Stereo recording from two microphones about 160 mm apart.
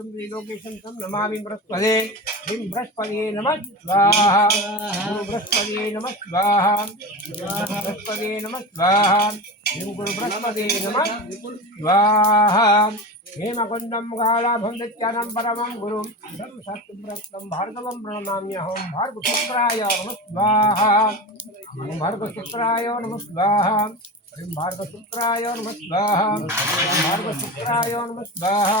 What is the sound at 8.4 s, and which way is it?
Speech, 25° left (ahead or behind).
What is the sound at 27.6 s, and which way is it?
Speech, 30° left (ahead or behind).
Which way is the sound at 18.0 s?
25° left (ahead or behind).